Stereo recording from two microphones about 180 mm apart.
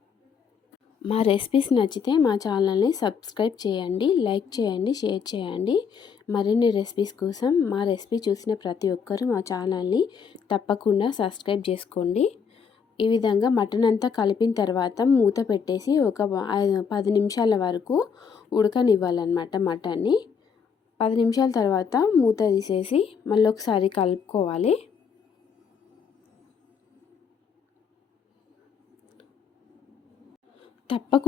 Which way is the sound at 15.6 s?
20° left (ahead or behind).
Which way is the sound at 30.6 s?
30° left (ahead or behind).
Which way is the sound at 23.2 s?
20° left (ahead or behind).